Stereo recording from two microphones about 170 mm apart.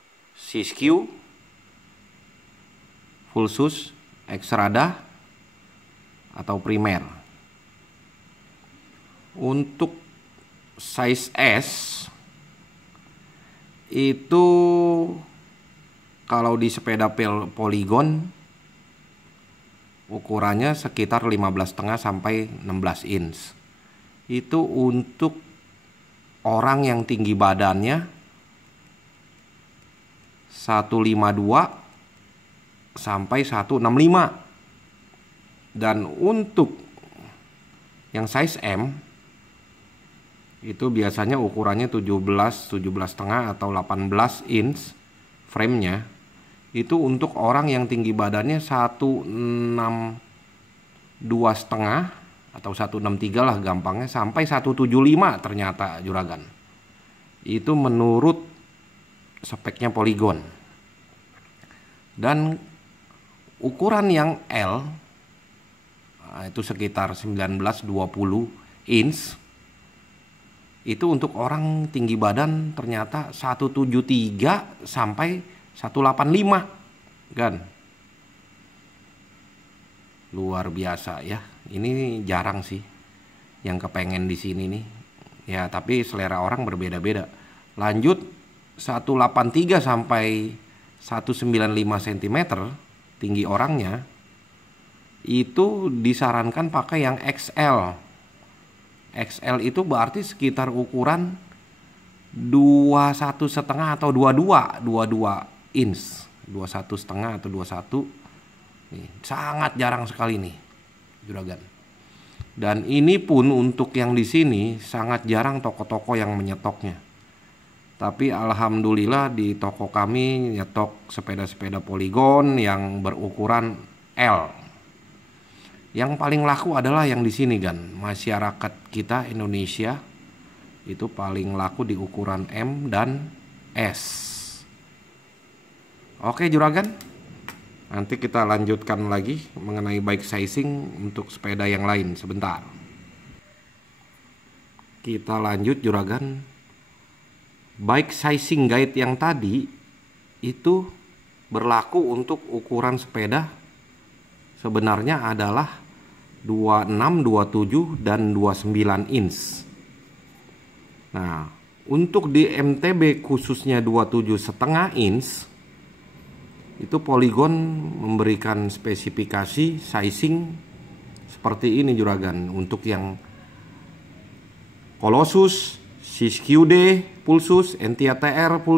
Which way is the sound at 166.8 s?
15° right (ahead or behind).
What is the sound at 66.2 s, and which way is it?
A man's voice, centre (ahead or behind).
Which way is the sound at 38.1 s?
5° left (ahead or behind).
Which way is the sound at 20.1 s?
Centre (ahead or behind).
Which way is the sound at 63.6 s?
Centre (ahead or behind).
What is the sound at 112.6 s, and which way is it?
A man's voice, centre (ahead or behind).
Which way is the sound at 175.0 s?
20° right (ahead or behind).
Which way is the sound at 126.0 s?
Centre (ahead or behind).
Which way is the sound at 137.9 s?
Centre (ahead or behind).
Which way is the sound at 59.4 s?
5° left (ahead or behind).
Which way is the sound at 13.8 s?
Centre (ahead or behind).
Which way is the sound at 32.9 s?
5° left (ahead or behind).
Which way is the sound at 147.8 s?
5° right (ahead or behind).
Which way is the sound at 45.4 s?
5° left (ahead or behind).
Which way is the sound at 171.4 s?
15° right (ahead or behind).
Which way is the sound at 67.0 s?
5° left (ahead or behind).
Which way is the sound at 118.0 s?
5° left (ahead or behind).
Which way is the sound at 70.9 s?
5° left (ahead or behind).